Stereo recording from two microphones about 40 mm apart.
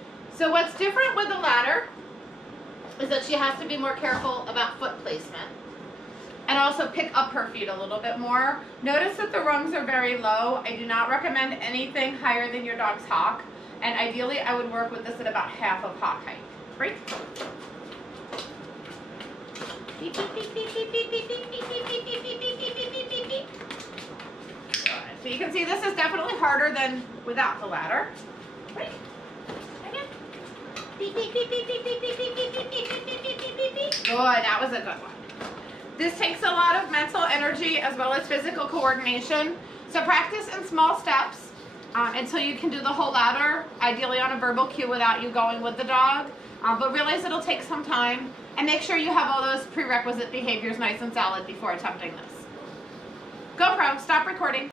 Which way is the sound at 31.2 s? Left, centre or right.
Centre.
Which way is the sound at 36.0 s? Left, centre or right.
Centre.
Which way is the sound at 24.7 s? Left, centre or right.
Left.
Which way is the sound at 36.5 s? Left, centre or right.
Centre.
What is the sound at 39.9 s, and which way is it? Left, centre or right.
A woman's voice, centre.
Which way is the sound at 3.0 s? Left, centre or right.
Centre.